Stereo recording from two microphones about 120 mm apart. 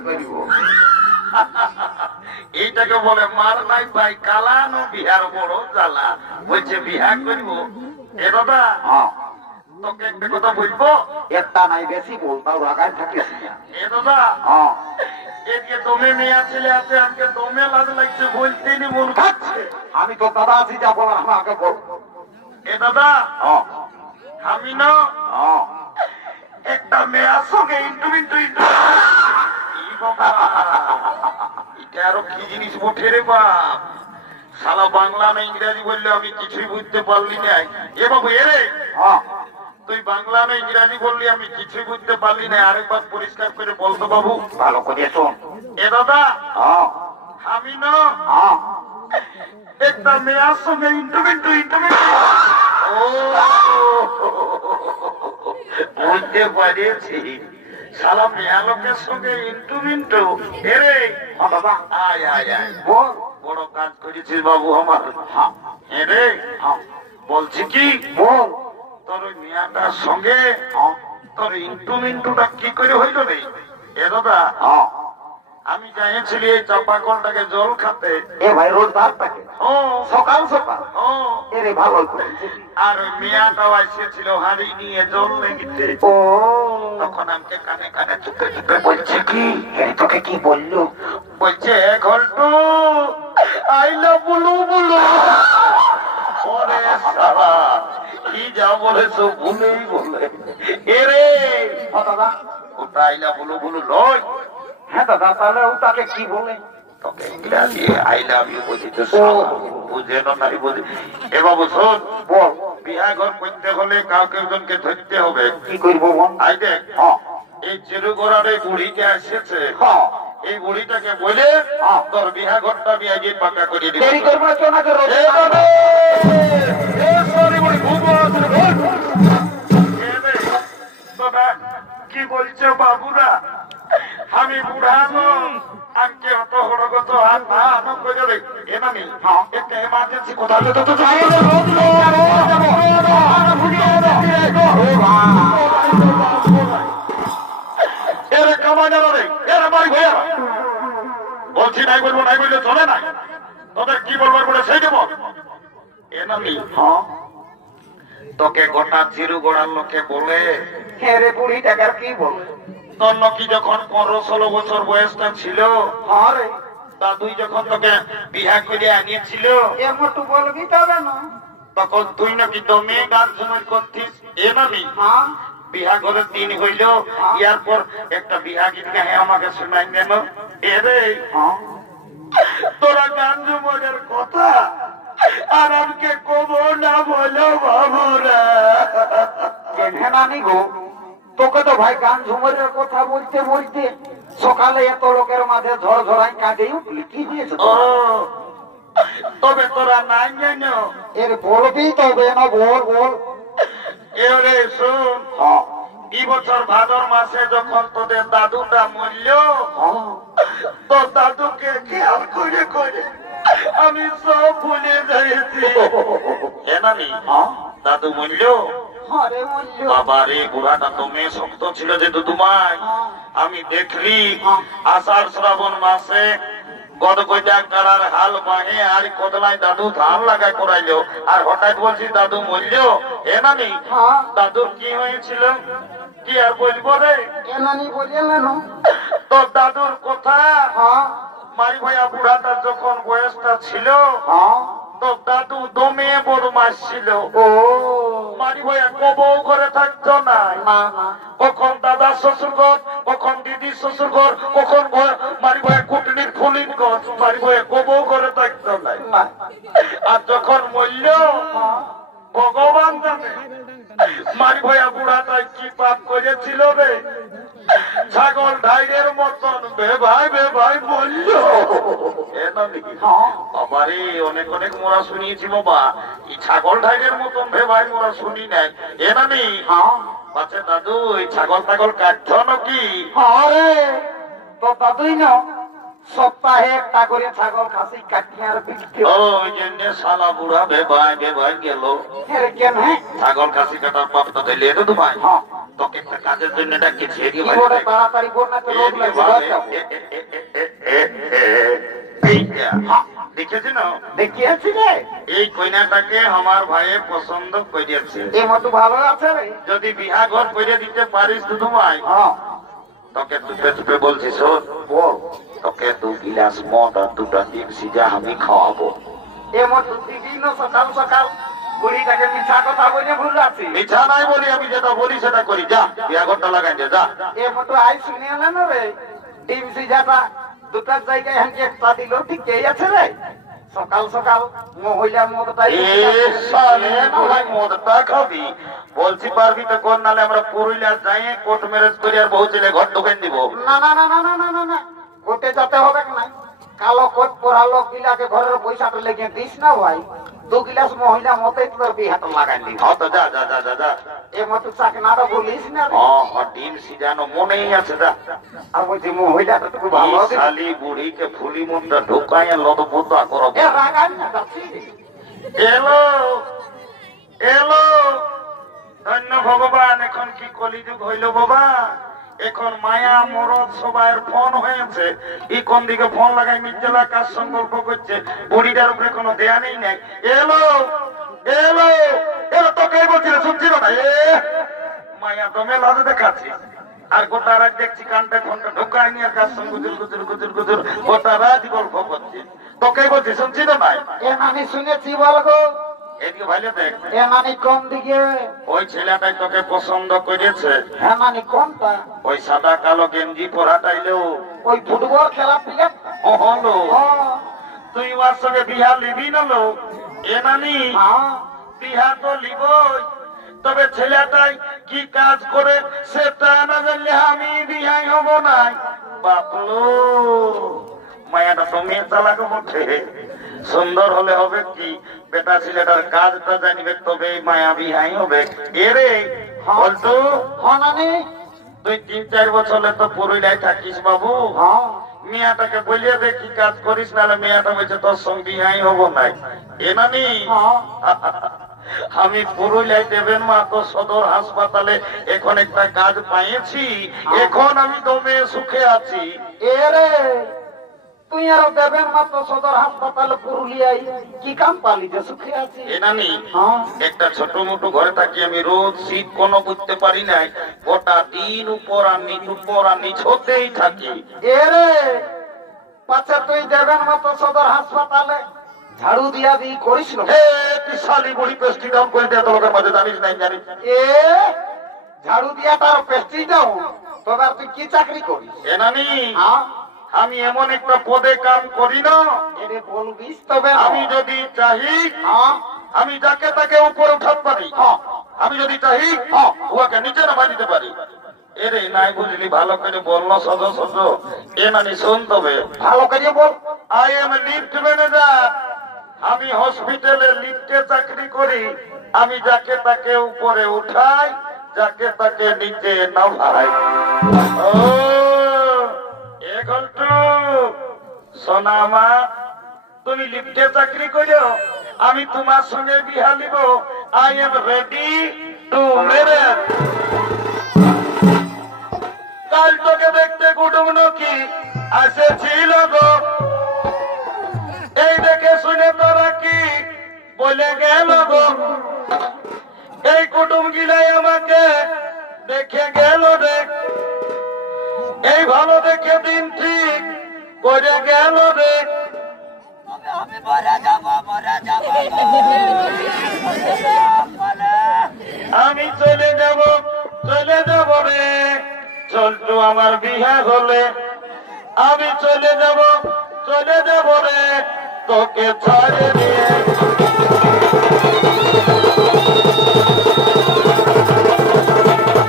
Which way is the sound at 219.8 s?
55° right (ahead or behind).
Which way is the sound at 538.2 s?
55° right (ahead or behind).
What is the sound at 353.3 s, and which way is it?
Speech, 30° right (ahead or behind).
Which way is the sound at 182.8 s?
75° right (ahead or behind).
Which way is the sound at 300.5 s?
35° right (ahead or behind).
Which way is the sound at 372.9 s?
75° right (ahead or behind).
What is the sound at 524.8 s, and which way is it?
Music, 75° right (ahead or behind).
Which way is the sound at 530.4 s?
60° right (ahead or behind).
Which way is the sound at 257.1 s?
55° right (ahead or behind).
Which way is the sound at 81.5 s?
30° right (ahead or behind).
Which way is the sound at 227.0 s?
40° right (ahead or behind).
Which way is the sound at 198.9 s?
60° right (ahead or behind).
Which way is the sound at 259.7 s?
60° right (ahead or behind).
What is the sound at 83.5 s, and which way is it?
Speech, 35° right (ahead or behind).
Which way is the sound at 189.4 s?
70° right (ahead or behind).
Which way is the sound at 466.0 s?
40° right (ahead or behind).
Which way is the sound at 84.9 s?
35° right (ahead or behind).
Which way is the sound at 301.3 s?
35° right (ahead or behind).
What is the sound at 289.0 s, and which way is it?
Speech, 50° right (ahead or behind).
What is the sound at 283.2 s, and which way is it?
Speech, 55° right (ahead or behind).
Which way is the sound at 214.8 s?
65° right (ahead or behind).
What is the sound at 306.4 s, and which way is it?
A man's voice, 35° right (ahead or behind).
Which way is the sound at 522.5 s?
45° right (ahead or behind).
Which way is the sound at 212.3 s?
60° right (ahead or behind).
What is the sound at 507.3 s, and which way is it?
Music, 45° right (ahead or behind).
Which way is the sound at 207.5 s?
55° right (ahead or behind).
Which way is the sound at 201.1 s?
65° right (ahead or behind).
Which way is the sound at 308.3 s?
40° right (ahead or behind).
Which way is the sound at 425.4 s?
30° right (ahead or behind).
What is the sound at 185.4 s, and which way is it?
Speech, 65° right (ahead or behind).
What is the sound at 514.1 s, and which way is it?
A man's voice, 65° right (ahead or behind).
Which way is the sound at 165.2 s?
65° right (ahead or behind).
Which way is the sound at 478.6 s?
40° right (ahead or behind).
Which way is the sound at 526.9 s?
10° right (ahead or behind).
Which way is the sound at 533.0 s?
50° right (ahead or behind).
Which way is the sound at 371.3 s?
25° right (ahead or behind).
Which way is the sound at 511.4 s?
45° right (ahead or behind).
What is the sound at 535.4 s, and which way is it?
Music, 55° right (ahead or behind).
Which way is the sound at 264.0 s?
65° right (ahead or behind).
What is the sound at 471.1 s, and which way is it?
A man's voice, 30° right (ahead or behind).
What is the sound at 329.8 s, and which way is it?
A man's voice, 40° right (ahead or behind).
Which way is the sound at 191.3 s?
65° right (ahead or behind).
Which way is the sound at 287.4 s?
55° right (ahead or behind).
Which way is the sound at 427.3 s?
30° right (ahead or behind).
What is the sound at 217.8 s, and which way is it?
Mantra, 60° right (ahead or behind).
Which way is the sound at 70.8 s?
30° right (ahead or behind).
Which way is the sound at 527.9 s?
50° right (ahead or behind).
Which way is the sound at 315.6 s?
35° right (ahead or behind).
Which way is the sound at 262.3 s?
60° right (ahead or behind).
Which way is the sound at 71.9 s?
35° right (ahead or behind).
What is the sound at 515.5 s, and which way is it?
A man's voice, 50° right (ahead or behind).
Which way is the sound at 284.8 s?
60° right (ahead or behind).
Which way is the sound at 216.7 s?
60° right (ahead or behind).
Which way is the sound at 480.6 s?
30° right (ahead or behind).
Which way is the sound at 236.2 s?
45° right (ahead or behind).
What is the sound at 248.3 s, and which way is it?
Music, 45° right (ahead or behind).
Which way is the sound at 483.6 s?
35° right (ahead or behind).